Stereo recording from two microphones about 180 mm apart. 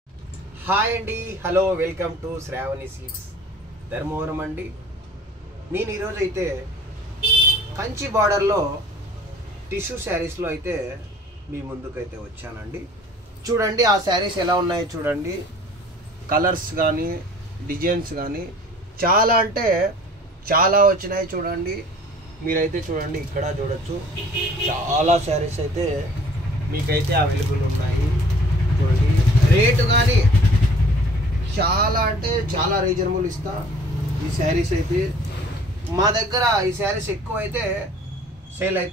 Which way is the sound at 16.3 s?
50° right (ahead or behind).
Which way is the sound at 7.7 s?
15° right (ahead or behind).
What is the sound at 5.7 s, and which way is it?
A man's voice, 15° right (ahead or behind).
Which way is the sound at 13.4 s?
20° right (ahead or behind).